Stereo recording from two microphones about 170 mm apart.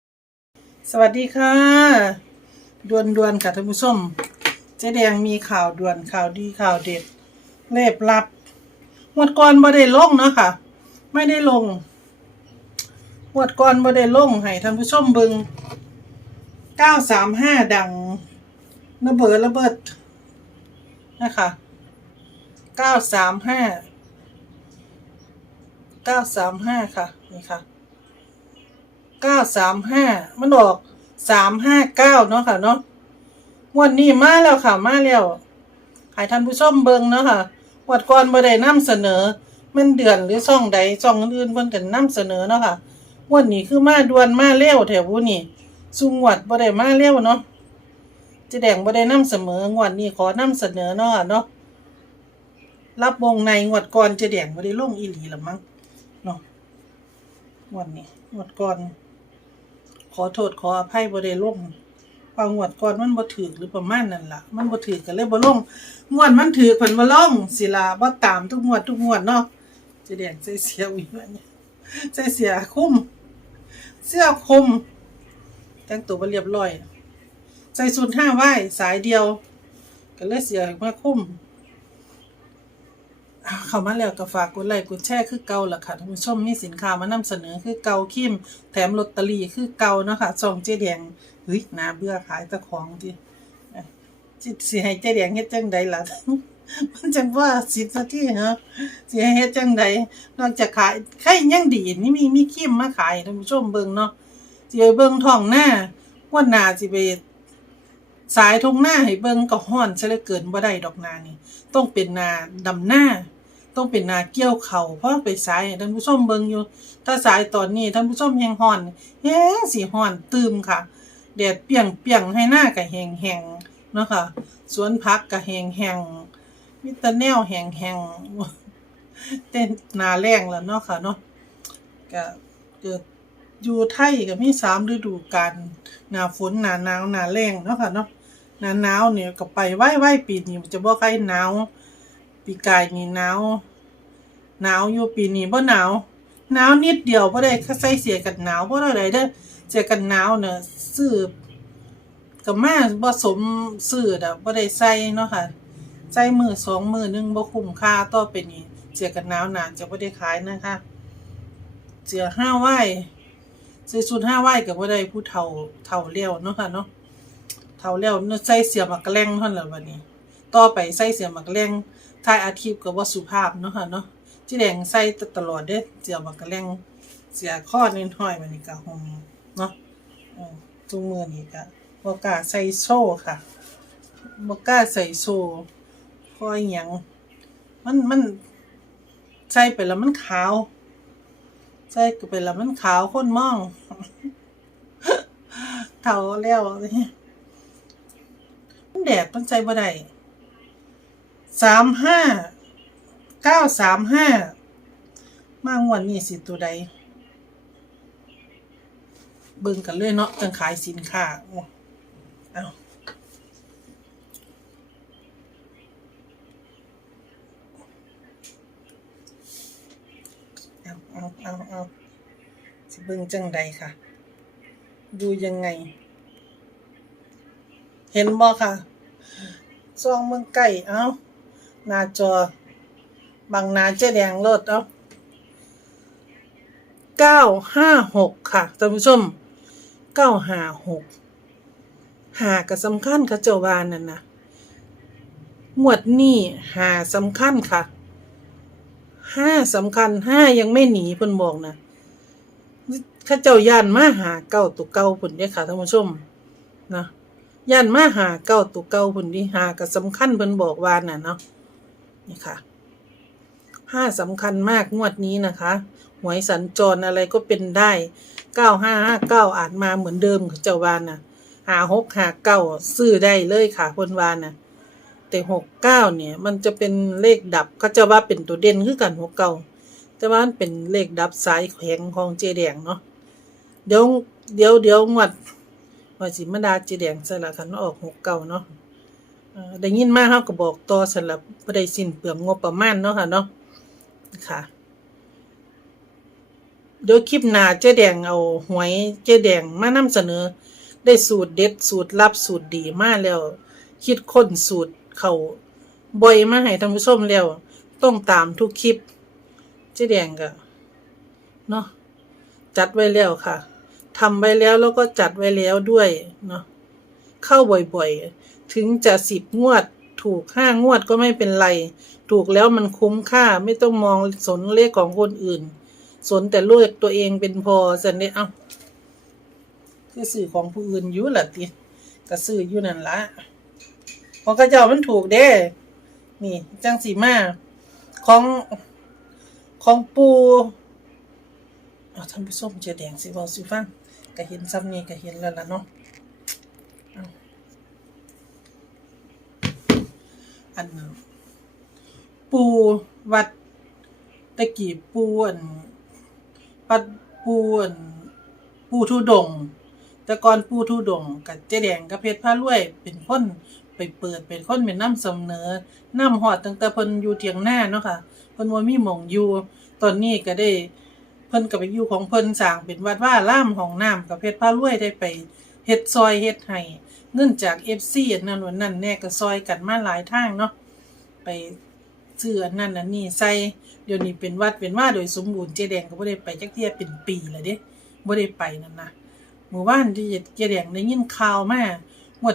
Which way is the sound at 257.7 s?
15° right (ahead or behind).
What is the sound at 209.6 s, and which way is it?
A woman's voice, 10° left (ahead or behind).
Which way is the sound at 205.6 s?
5° left (ahead or behind).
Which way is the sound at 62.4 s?
5° left (ahead or behind).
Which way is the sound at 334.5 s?
Centre (ahead or behind).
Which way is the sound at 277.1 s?
15° right (ahead or behind).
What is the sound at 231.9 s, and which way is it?
Speech, 10° right (ahead or behind).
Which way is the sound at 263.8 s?
10° right (ahead or behind).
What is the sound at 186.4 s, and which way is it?
Speech, 10° left (ahead or behind).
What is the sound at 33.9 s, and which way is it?
Speech, 5° right (ahead or behind).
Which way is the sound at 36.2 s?
Centre (ahead or behind).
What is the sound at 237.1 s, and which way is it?
Speech, 15° right (ahead or behind).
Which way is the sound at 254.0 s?
15° right (ahead or behind).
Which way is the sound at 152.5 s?
5° left (ahead or behind).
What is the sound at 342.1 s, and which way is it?
Speech, 5° left (ahead or behind).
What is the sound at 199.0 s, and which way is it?
Speech, 10° left (ahead or behind).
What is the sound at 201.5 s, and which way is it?
Speech, 5° left (ahead or behind).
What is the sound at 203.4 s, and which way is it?
Speech, 5° left (ahead or behind).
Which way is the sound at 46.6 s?
Centre (ahead or behind).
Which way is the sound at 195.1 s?
10° left (ahead or behind).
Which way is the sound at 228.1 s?
Centre (ahead or behind).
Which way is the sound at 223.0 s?
Centre (ahead or behind).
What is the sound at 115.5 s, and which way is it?
Speech, 10° left (ahead or behind).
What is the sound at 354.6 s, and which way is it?
Speech, 5° left (ahead or behind).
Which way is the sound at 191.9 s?
10° left (ahead or behind).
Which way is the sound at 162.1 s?
5° left (ahead or behind).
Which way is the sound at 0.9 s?
5° left (ahead or behind).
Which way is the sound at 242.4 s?
10° right (ahead or behind).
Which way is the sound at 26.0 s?
Centre (ahead or behind).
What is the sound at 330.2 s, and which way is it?
Speech, centre (ahead or behind).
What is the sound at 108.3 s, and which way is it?
A woman's voice, 5° left (ahead or behind).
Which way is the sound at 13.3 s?
20° left (ahead or behind).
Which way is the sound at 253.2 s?
15° right (ahead or behind).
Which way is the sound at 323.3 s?
15° right (ahead or behind).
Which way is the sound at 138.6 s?
10° left (ahead or behind).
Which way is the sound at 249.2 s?
15° right (ahead or behind).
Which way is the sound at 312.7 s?
10° right (ahead or behind).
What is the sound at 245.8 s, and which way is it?
Speech, 10° right (ahead or behind).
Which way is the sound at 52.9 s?
5° left (ahead or behind).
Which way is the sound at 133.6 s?
5° left (ahead or behind).